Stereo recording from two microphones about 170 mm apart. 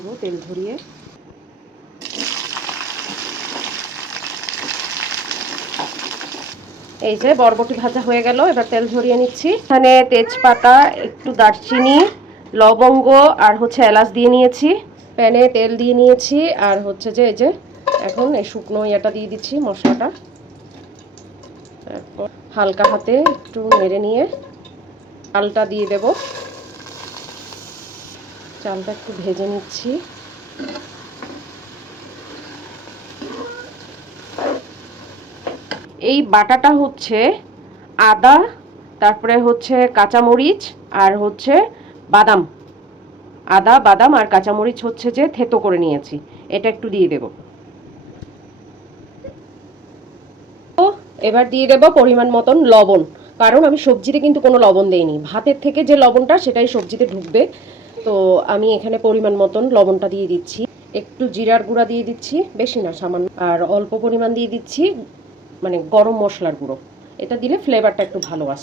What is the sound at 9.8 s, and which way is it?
A child's voice, 5° left (ahead or behind).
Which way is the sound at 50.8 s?
15° right (ahead or behind).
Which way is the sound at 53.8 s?
15° right (ahead or behind).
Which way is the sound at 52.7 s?
30° right (ahead or behind).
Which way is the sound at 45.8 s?
Centre (ahead or behind).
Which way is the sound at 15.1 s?
10° right (ahead or behind).